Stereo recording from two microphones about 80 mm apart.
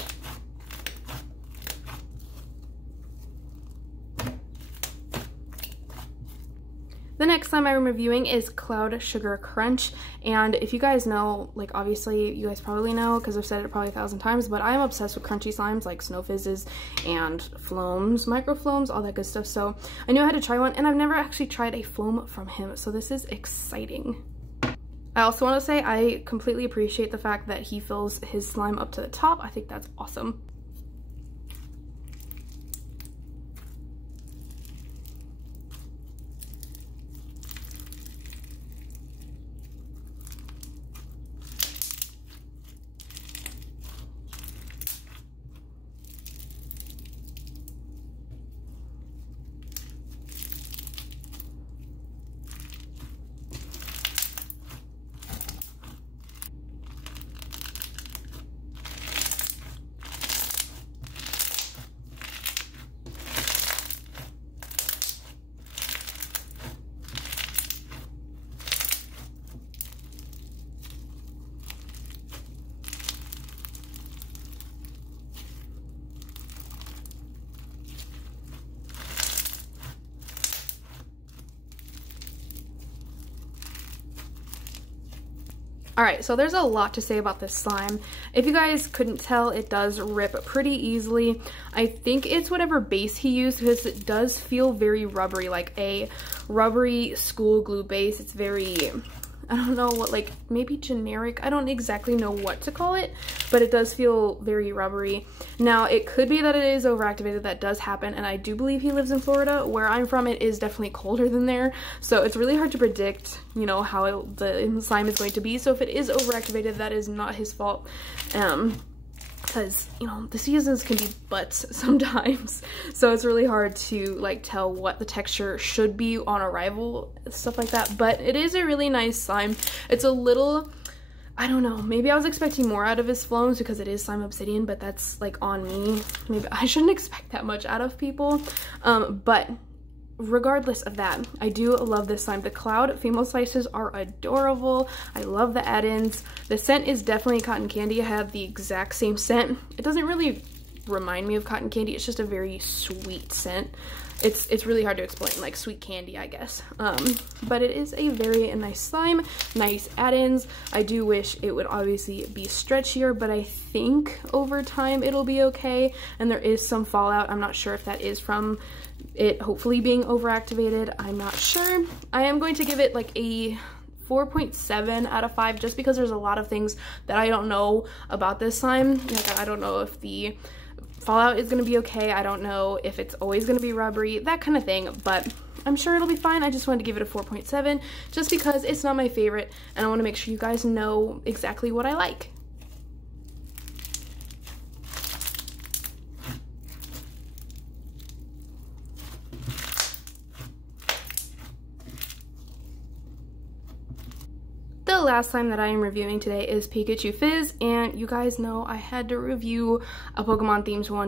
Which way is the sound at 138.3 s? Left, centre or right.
Right.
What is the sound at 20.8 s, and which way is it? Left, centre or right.
A woman's voice, right.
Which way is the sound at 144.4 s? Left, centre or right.
Right.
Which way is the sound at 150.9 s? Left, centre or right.
Centre.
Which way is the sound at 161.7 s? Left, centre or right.
Right.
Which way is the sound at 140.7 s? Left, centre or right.
Right.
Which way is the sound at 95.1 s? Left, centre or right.
Centre.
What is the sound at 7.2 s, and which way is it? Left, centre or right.
A woman's voice, right.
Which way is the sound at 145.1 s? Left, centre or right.
Right.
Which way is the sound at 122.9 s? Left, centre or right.
Right.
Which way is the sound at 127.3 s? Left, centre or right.
Right.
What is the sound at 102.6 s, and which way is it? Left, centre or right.
Speech, right.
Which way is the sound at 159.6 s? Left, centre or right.
Right.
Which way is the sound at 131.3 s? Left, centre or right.
Centre.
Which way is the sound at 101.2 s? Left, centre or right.
Centre.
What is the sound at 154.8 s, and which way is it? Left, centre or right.
Speech, centre.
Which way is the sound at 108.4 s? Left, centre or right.
Right.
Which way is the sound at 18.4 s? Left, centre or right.
Right.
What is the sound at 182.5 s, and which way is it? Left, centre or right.
A woman's voice, centre.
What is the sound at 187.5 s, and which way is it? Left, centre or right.
Speech, centre.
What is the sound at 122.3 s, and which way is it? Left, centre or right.
Speech, right.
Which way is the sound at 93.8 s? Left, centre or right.
Centre.